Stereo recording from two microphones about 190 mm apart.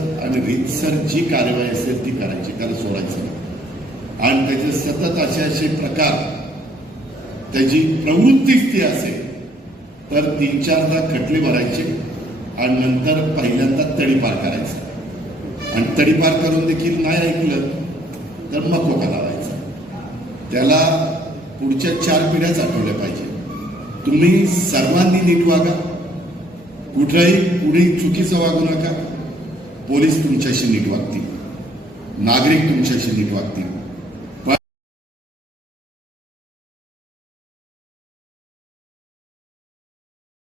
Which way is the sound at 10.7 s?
50° right (ahead or behind).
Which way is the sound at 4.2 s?
50° right (ahead or behind).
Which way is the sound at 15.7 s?
50° right (ahead or behind).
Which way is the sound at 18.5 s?
50° right (ahead or behind).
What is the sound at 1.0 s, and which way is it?
A man's voice, 50° right (ahead or behind).